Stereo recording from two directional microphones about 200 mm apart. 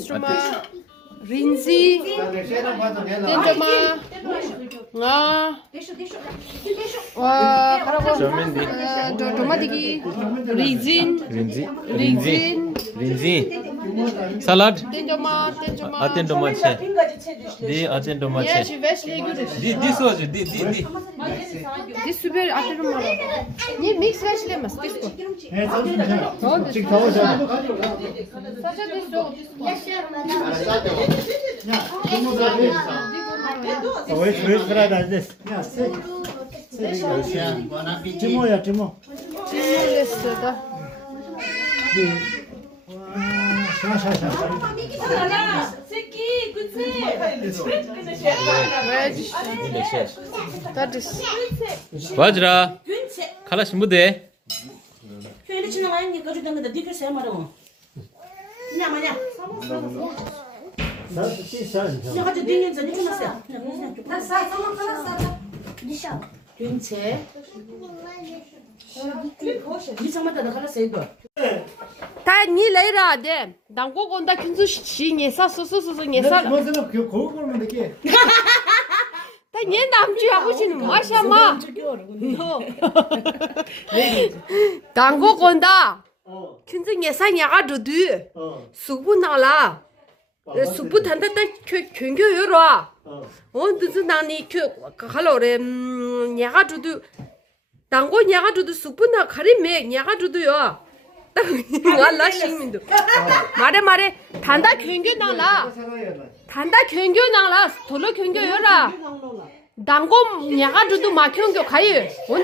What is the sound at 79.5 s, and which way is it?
A woman's voice, 30° left (ahead or behind).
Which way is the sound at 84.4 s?
15° left (ahead or behind).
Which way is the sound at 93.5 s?
5° left (ahead or behind).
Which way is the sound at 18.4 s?
25° left (ahead or behind).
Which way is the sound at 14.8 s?
35° left (ahead or behind).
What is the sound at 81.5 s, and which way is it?
A woman's voice, 40° left (ahead or behind).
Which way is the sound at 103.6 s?
10° left (ahead or behind).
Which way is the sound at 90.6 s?
5° right (ahead or behind).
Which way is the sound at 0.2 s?
40° left (ahead or behind).